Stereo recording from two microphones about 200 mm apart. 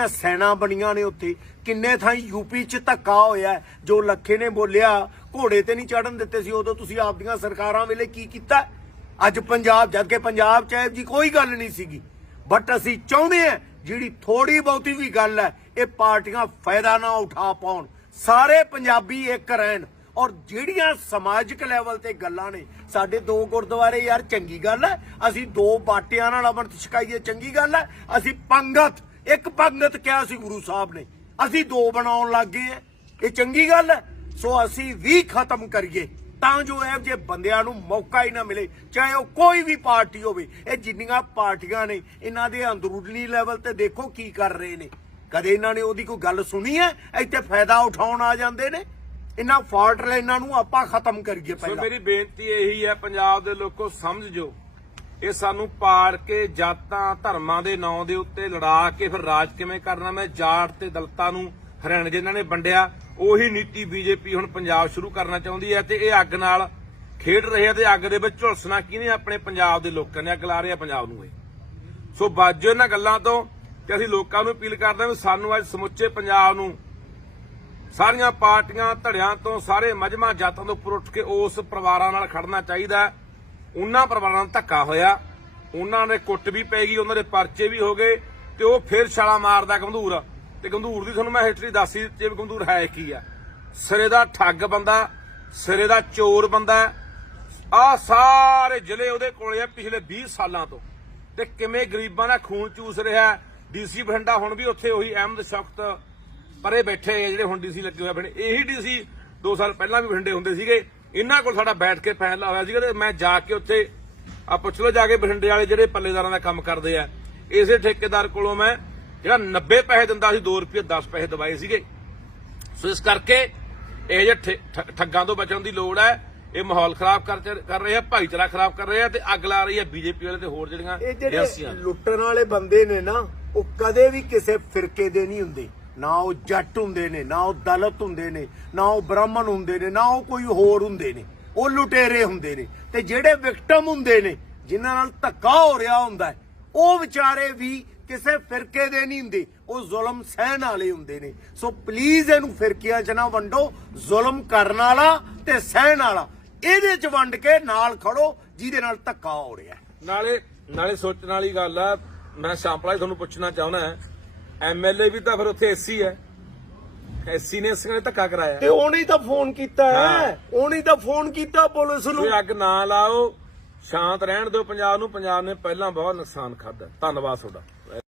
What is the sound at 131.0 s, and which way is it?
A man's voice, 40° left (ahead or behind).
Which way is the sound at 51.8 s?
15° right (ahead or behind).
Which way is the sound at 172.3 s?
10° right (ahead or behind).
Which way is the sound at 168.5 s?
Centre (ahead or behind).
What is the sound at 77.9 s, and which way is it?
Speech, 15° right (ahead or behind).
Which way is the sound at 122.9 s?
Centre (ahead or behind).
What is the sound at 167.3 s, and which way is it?
Speech, 15° right (ahead or behind).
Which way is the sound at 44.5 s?
Centre (ahead or behind).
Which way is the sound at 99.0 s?
15° right (ahead or behind).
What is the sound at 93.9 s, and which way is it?
A man's voice, 20° right (ahead or behind).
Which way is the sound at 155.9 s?
Centre (ahead or behind).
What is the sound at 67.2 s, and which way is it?
Speech, 15° right (ahead or behind).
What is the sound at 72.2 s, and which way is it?
Speech, 10° right (ahead or behind).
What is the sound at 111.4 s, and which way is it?
A man's voice, 10° right (ahead or behind).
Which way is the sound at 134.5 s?
Centre (ahead or behind).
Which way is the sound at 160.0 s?
10° right (ahead or behind).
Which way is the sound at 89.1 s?
15° right (ahead or behind).